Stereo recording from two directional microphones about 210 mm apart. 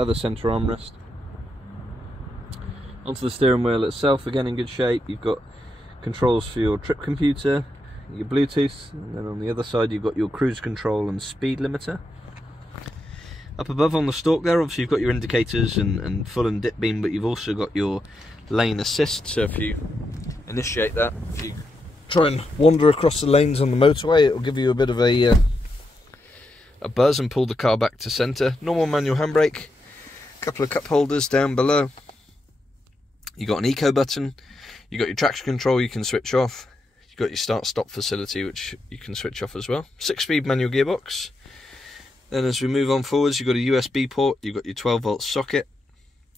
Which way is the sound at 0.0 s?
25° right (ahead or behind).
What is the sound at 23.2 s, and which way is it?
Speech, 30° left (ahead or behind).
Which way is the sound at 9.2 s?
20° right (ahead or behind).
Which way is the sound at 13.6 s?
Centre (ahead or behind).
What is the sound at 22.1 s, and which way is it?
Speech, 25° left (ahead or behind).